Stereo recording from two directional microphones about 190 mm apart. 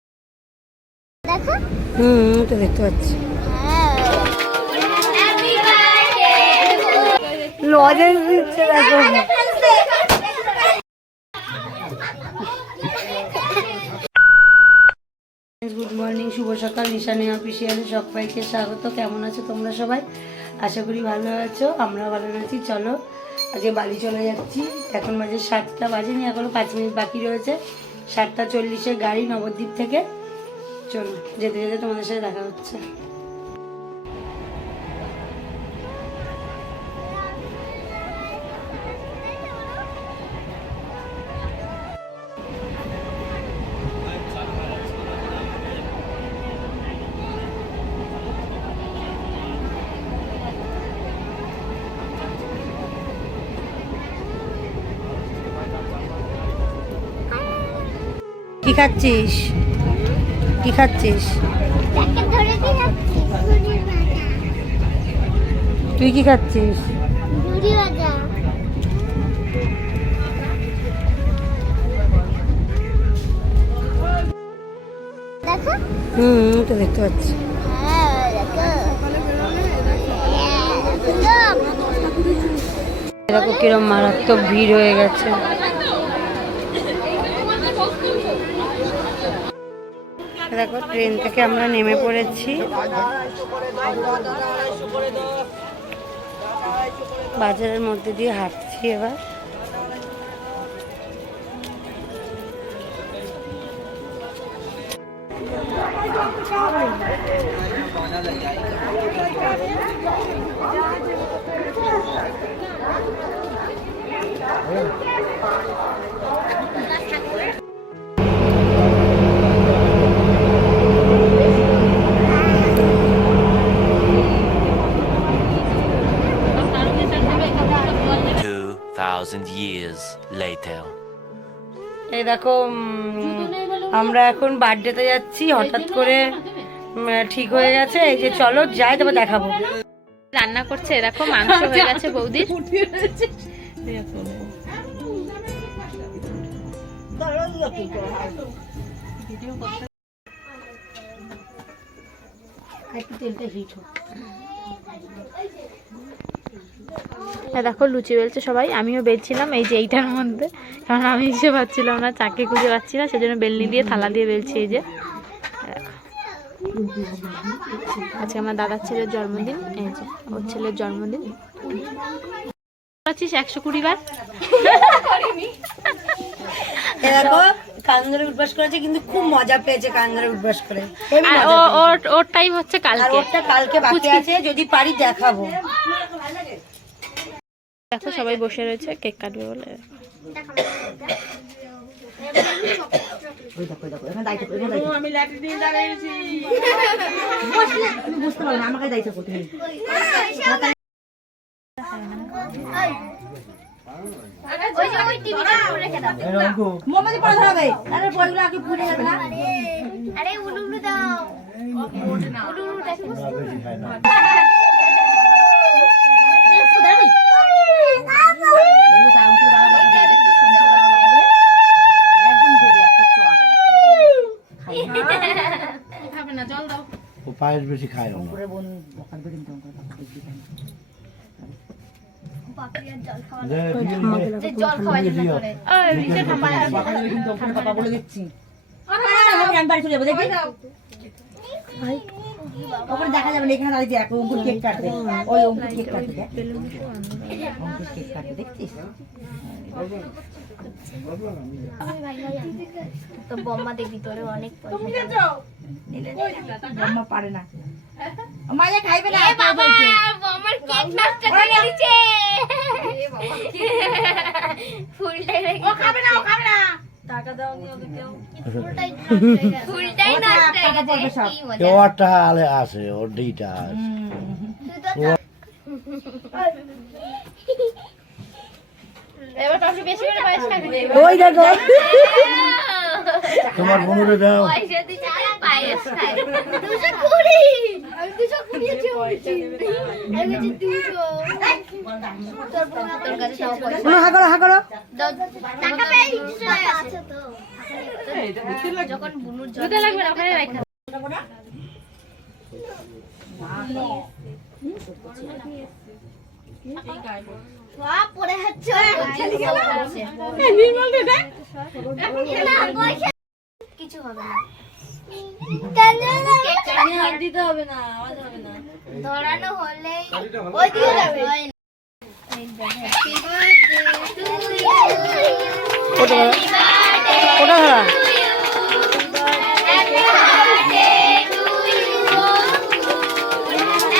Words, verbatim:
দেখো হুম ওটা দেখতে পাচ্ছি লজেন্স দিচ্ছে দেখো গুড মর্নিং শুভ সকাল নিশানী অফিসিয়ালে সবাইকে স্বাগত। কেমন আছো তোমরা সবাই? আশা করি ভালো আছো, আমরা ভালো আছি। চলো আজকে বাড়ি চলে যাচ্ছি। এখন বাজে সাতটা বাজেনি, এখনো পাঁচ মিনিট বাকি রয়েছে। সাতটা চল্লিশের গাড়ি নবদ্বীপ থেকে। চলো যেতে যেতে তোমাদের সাথে দেখা হচ্ছে। কি খাচ্ছিস? কি খাচ্ছিস তুই? কি খাচ্ছিস? হুম ওটা দেখতে পাচ্ছি। এরকম কিরম মারাত্মক ভিড় হয়ে গেছে। দেখো ট্রেন থেকে আমরা নেমে পড়েছি। বাজারের মধ্যে দিয়ে হাঁটছি এবার। years later এই দেখো আমরা এখন বার্থডেতে যাচ্ছি। হঠাৎ করে ঠিক হয়ে গেছে, এই যে চলো যাই, তবে দেখাবো। রান্না করছে, দেখো মাংস হয়ে গেছে বৌদির। তেলটা হিট হোক। দেখো লুচি বেলছে সবাই, আমিও বেলছিলাম এই যে এইটার মধ্যে, কারণ আমি হিসেবে পাচ্ছিলাম না, চাকে খুঁজে পাচ্ছি না, সেজন্য বেলনি দিয়ে থালা দিয়ে বেলছি। এই যে আজকে আমার দাদার ছেলের জন্মদিন, এই যে ওর ছেলের জন্মদিন। পাচ্ছিস একশো কুড়ি বার দেখো কান ধরে উঠবাস করেছে কিন্তু খুব মজা পেয়েছে কান ধরে উঠবাস করে। আর ওর ওর টাইম হচ্ছে কালকে, ওরটা কালকে বাকি আছে, যদি পারি দেখাবো। দেখো সবাই বসে রয়েছে কেক কাটবে বলে। আমি লাঠি দিয়ে দাঁড়িয়েছি, বুঝতে পারো না আমাকে দায়িত্ব করতে। পায়েস বেশি খায় না কথা বলে দিচ্ছি ওখানে দেখা যাবে এখানে দাঁড়িয়ে এক অঙ্কুর কেক কাটবে, ওই অঙ্কুর কেক কাটবে, অঙ্কুর কেক কাটবে দেখছিস তো বম্মা দেখবি তোরে অনেক বম্মা পারে না মাঝে খাইবে না বাবা বম্মার কেক নষ্ট করে দিয়েছে ফুলটাই ও খাবে না ও খাবে না টাকা দাও নি ওকে কেউ ফুলটাই ফুলটাই নষ্ট হয়ে গেছে কি মজা ওটা আলে আছে ও দুইটা এবার টসে বেশি করে পায়েস খাবে ওই দেখো তোমার বনুরে দাও পয়সা দি চায় পায়েস খায় দুশো কুড়ি আমি দুশো কুড়ি চেয়েছি আমি যে দুশো তোর বোন তোর কাছে সব পয়সা হা করো হা করো টাকা পেই আছে তো এইটা বেশি লাগে যখন বুনুর জন্য দুটো লাগবে না ওখানে রাখা না এই গাইবো সব পড়ে যাচ্ছে এই নির্মল দে দে এখন খেলা পয়সা কিছু হবে না কেন হাত দিতে হবে না আওয়াজ হবে না ধরানো হলে ওই দিয়ে যাবে হ্যাপি বার্থডে টু ইউ ওটা ওটা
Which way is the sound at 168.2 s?
Centre (ahead or behind).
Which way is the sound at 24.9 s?
5° left (ahead or behind).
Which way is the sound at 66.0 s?
Centre (ahead or behind).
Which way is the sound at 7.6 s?
Centre (ahead or behind).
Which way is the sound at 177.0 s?
40° left (ahead or behind).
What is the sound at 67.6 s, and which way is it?
Children playing, 25° left (ahead or behind).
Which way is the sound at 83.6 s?
Centre (ahead or behind).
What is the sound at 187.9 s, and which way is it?
A woman's voice, 5° left (ahead or behind).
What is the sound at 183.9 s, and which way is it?
A woman's voice, 10° left (ahead or behind).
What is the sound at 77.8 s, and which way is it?
Vehicle, 5° right (ahead or behind).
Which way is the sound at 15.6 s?
5° left (ahead or behind).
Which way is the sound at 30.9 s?
5° left (ahead or behind).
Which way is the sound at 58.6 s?
Centre (ahead or behind).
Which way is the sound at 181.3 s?
10° left (ahead or behind).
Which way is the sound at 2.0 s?
20° left (ahead or behind).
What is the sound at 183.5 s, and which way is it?
Speech, 25° left (ahead or behind).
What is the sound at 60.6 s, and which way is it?
A woman's voice, centre (ahead or behind).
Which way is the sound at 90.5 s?
Centre (ahead or behind).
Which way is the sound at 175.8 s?
5° left (ahead or behind).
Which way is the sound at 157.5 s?
10° left (ahead or behind).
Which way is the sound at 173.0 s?
5° left (ahead or behind).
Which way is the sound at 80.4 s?
5° right (ahead or behind).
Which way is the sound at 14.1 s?
Centre (ahead or behind).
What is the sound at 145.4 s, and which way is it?
Music, centre (ahead or behind).